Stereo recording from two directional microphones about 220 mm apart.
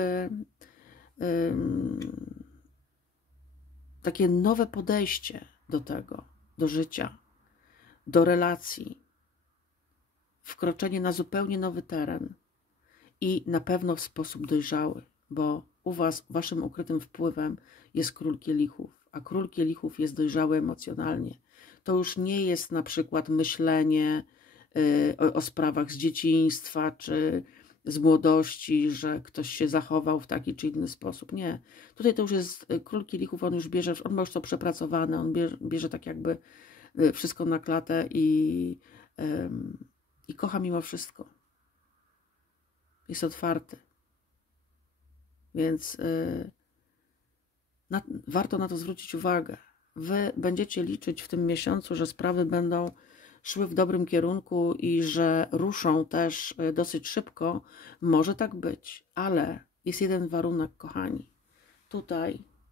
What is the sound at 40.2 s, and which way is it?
Speech, 40° left (ahead or behind).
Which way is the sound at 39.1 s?
40° left (ahead or behind).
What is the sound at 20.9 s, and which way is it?
Speech, 40° left (ahead or behind).